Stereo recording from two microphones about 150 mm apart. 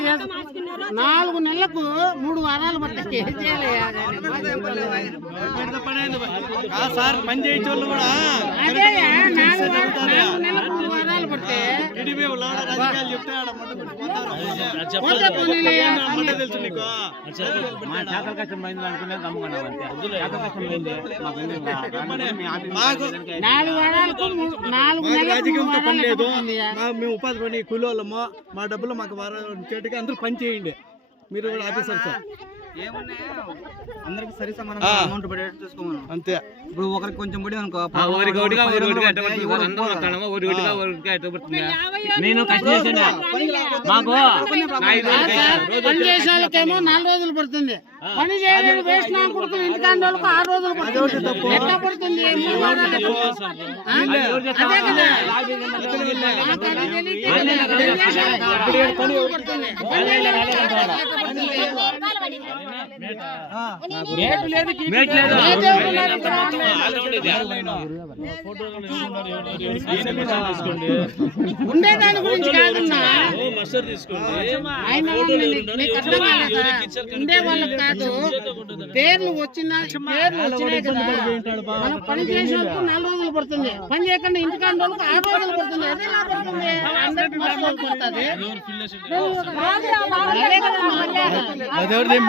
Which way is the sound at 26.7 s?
80° right.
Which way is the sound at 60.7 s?
40° right (ahead or behind).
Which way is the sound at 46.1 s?
70° right (ahead or behind).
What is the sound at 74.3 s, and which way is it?
Speech, 80° right.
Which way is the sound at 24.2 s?
55° right (ahead or behind).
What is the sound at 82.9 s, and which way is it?
Speech, 65° right (ahead or behind).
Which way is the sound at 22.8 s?
75° right (ahead or behind).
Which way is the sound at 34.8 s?
60° right (ahead or behind).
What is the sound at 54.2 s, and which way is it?
A man's voice, 90° right.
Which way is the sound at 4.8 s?
35° left (ahead or behind).